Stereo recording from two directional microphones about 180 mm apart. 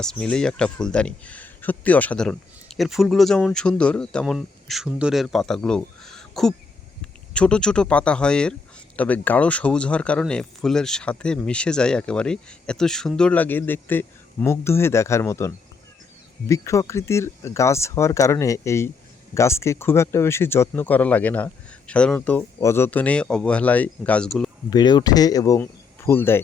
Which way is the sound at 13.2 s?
10° left (ahead or behind).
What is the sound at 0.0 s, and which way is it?
Speech, 5° left (ahead or behind).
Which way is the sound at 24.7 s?
25° left (ahead or behind).